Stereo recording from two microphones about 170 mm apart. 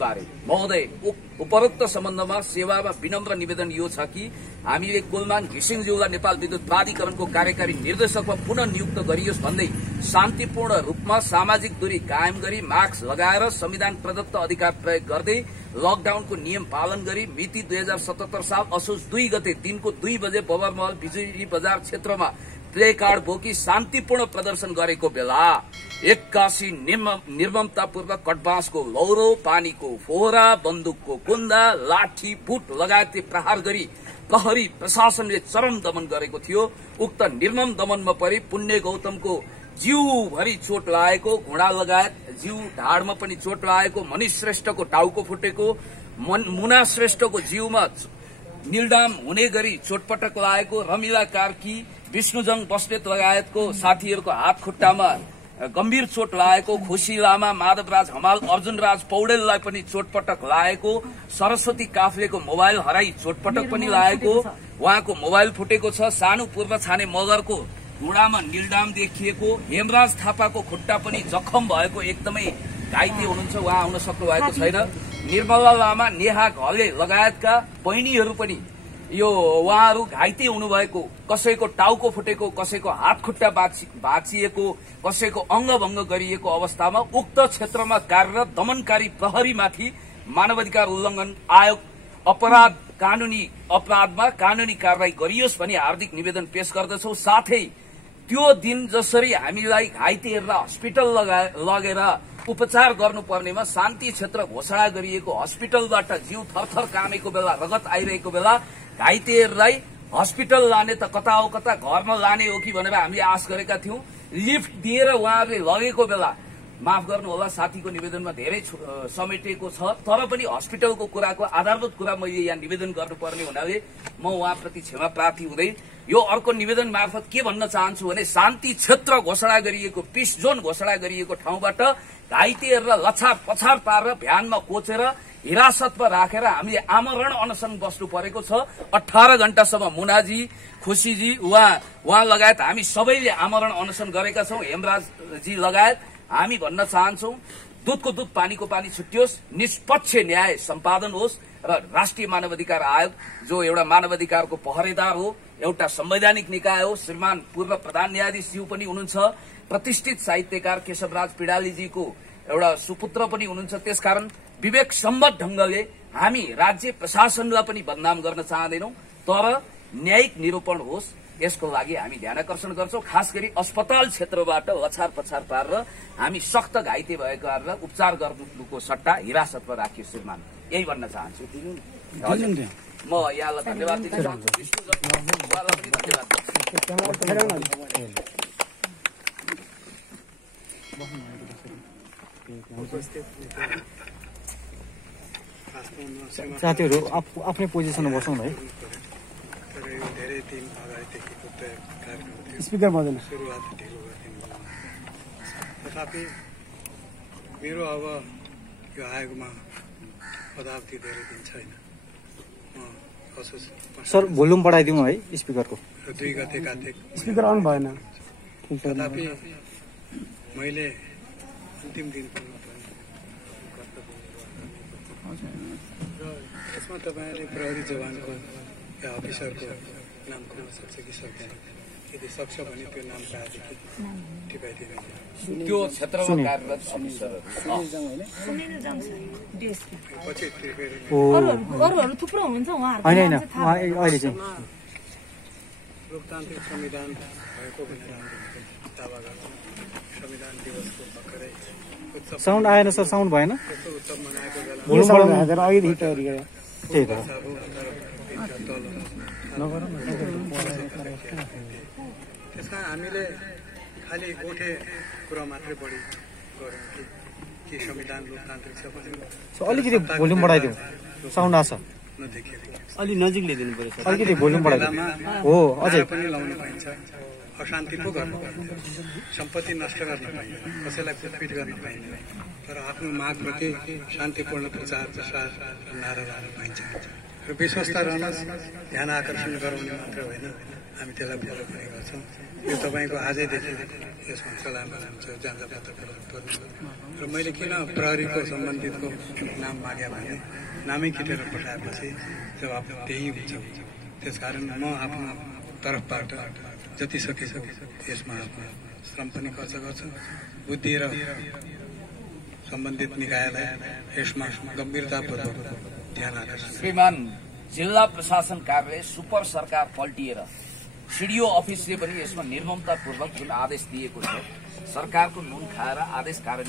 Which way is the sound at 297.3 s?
30° right (ahead or behind).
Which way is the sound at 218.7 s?
35° left (ahead or behind).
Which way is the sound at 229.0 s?
15° right (ahead or behind).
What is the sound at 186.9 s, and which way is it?
Speech, 30° right (ahead or behind).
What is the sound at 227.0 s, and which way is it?
A man's voice, 20° right (ahead or behind).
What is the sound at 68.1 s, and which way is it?
Speech, 55° left (ahead or behind).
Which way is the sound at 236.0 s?
30° right (ahead or behind).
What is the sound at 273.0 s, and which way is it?
A man's voice, 35° right (ahead or behind).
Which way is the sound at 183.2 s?
Centre (ahead or behind).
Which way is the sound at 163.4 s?
10° right (ahead or behind).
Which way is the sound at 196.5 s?
15° left (ahead or behind).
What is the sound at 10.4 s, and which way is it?
A man's voice, 10° right (ahead or behind).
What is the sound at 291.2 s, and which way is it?
A man's voice, 15° right (ahead or behind).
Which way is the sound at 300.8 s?
15° right (ahead or behind).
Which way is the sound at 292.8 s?
15° right (ahead or behind).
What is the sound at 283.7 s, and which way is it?
A man's voice, 30° right (ahead or behind).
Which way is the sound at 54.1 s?
10° right (ahead or behind).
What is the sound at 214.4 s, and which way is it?
Speech, 15° left (ahead or behind).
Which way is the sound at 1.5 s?
10° right (ahead or behind).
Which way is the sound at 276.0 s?
15° right (ahead or behind).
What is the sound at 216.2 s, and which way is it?
A man's voice, 15° right (ahead or behind).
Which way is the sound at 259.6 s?
15° left (ahead or behind).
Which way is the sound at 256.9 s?
15° left (ahead or behind).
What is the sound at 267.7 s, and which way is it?
A man's voice, 15° right (ahead or behind).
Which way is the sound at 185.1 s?
70° right (ahead or behind).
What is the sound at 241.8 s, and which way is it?
Speech, 90° right.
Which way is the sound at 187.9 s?
30° right (ahead or behind).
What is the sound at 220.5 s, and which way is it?
A man's voice, 15° right (ahead or behind).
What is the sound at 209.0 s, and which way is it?
Speech, 15° right (ahead or behind).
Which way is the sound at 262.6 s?
15° right (ahead or behind).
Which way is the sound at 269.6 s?
15° left (ahead or behind).